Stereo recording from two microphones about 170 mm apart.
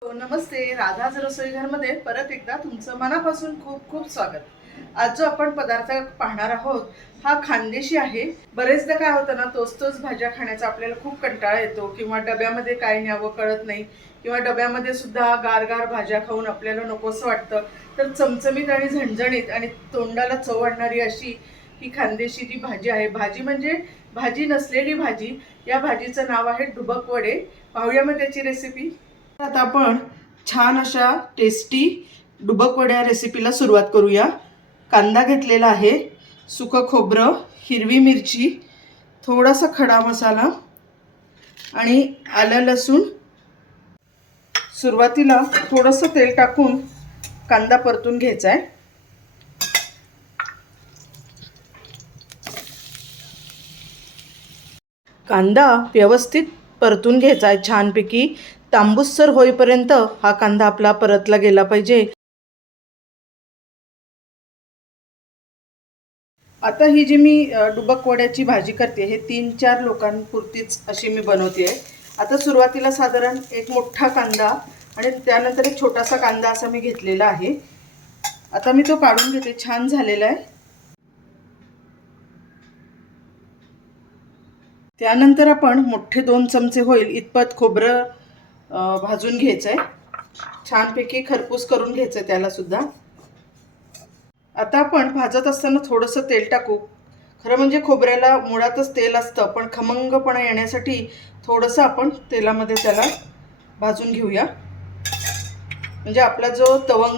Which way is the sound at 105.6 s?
65° left (ahead or behind).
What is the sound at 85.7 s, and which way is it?
Speech, 45° left (ahead or behind).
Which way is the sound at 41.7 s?
55° left (ahead or behind).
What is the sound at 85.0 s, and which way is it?
A woman's voice, 45° left (ahead or behind).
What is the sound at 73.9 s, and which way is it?
Speech, 75° left (ahead or behind).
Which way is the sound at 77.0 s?
70° left (ahead or behind).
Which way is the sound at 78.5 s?
60° left (ahead or behind).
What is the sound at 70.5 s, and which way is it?
Speech, 75° left (ahead or behind).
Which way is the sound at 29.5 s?
45° left (ahead or behind).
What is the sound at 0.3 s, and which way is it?
A woman's voice, centre (ahead or behind).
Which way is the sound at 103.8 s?
70° left (ahead or behind).